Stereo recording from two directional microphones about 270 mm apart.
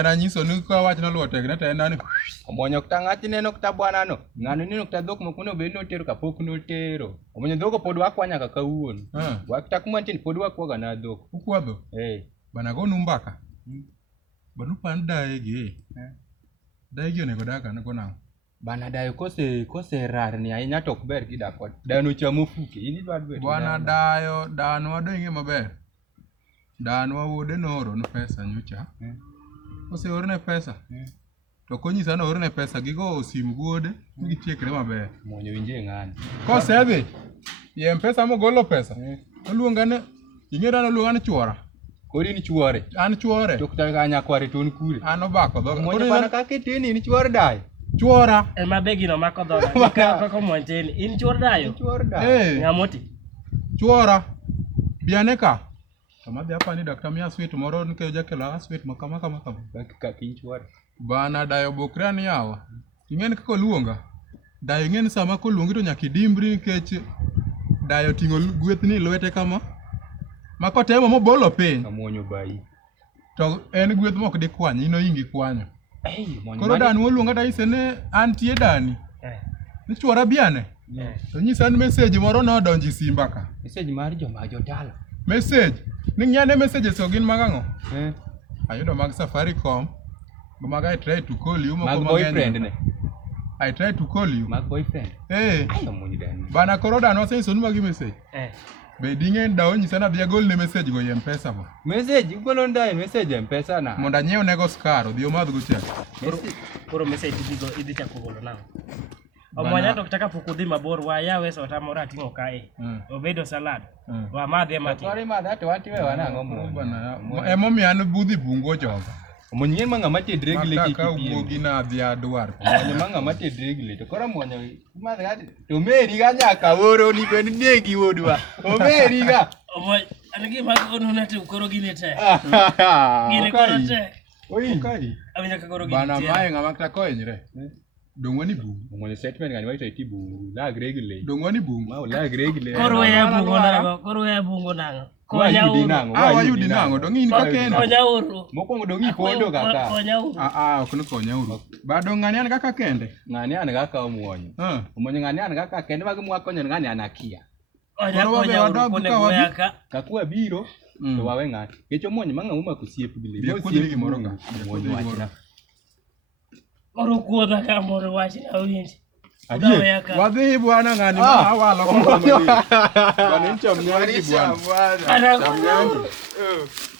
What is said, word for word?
Na nyiso ni kwa wach na luotek na te nani omonyo kta ng'ati neno kta bwana no ng'ano neno kta dhok moko no bedo notero kapok notero omonyo dhoko pod wakwa nyaka kawuono wakta kuma tin pod wakwa na dhok ukwadho eh bana go numbaka banu pan dae gi dae gi onego daga na gona bana dae kose kose rar ni ahinya tok ber kidakod dano chamo fuke ini dwar bedo bwana dayo dano wado inge maber dano wawode noro no pesa nyocha ose orne pesa mm. to konyisa no orne pesa gigo osim guode mm. gitiekre maber monyo winje ng'ani kose dhi ye pesa mo golo pesa mm. oluongane ingera no luongane chuora kori ni chuore an chuore to kutaka nyakware ton kure an obako dho monyo bana kake tini ni chuore dai chuora e mabegi no mako dho ka ko monteni in chuore dayo chuore dai ngamoti chuora bianeka kama dia hapa ni daktari mia sweet moro nike jakela sweet makama kama kama ka kinchwar bana dayo bokrani yawa ingen kako luonga dayo ingen sama ko luongi to nyaki dimbri nikech dayo tingo gweth ni lwete kama mako temo mo bolo piny amonyo bai to en gweth mok de kwany ino ingi kwanyo eh monyo koro dan luonga dai sene antie dani eh ni chuora biane eh to nyisa an message moro no donji simba ka message mar joma jodala message ni nyane messages so gin magango eh ayudo mag Safaricom mag I try to call you mag boyfriend ne I try to call you mag boyfriend eh ayo muni dan bana koroda no senso ni mag message eh be dingen dawo nyisa na bia gol ne message go M-Pesa bo message golo ndai message M-Pesa na monda nyeo nego skaro dio madho go check koro message digo idhi chako golo nao Omwanya to kutaka pukudhi mabor wa yawe so tamora tingo kae. Mm. Obedo salad. Mm. Wa madhe mati. Wari madhe to wati we wana ngomo bana. E momi anu budhi bungo joga. Omonyen manga mati dregle ki ki. Ka ugogi na dia dwar. Omonyen manga mati dregle to kora mwanya madhe gadi. To meri ga nyaka woro ni ben negi wodwa. O meri ga. Omoy anagi mag ono na tu koro gine te. Gine koro te. Oi kai. Abinya ka koro gine. Bana mae ngama ta koenyre. Dongwani bungu ngone statement ngani waita iti bungu la gregle dongwani bungu ma la gregle koro ya bungu nango koro ya bungu nango ko yudi nango wa yudi nango dongi ni kakene ko nyauru mokongo dongi pondo kaka ko nyauru a a okuno ko nyauru bado ngani an kaka kende ngani an kaka omuonyo omonyo ngani an kaka kende bagi mwakonyo ngani anakia koro wabe wadogo ka waka kakua biro to wawe ngati kecho omonyo manga uma kusiepu gile osiep moronga omonyo wachina Oro kuona kama oro wachi na uyenzi. Adiye. Wadhi bwana ngani ma awalo kwa mali. Bwana ncha mnyangi bwana. Ana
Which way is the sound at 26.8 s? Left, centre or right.
Right.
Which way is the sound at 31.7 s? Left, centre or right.
Right.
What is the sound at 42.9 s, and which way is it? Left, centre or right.
Speech, right.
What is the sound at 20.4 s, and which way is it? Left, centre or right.
Speech, centre.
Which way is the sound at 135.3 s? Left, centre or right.
Right.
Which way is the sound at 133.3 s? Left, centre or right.
Right.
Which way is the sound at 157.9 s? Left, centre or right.
Centre.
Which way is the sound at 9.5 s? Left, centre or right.
Centre.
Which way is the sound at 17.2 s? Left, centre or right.
Right.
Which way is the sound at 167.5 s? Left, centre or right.
Right.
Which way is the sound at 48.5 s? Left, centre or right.
Centre.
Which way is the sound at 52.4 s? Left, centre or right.
Right.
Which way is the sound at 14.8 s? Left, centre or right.
Right.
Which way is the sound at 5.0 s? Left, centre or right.
Centre.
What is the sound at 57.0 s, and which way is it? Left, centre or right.
Speech, right.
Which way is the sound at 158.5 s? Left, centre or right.
Right.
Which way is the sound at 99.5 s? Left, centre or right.
Right.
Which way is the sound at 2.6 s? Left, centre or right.
Centre.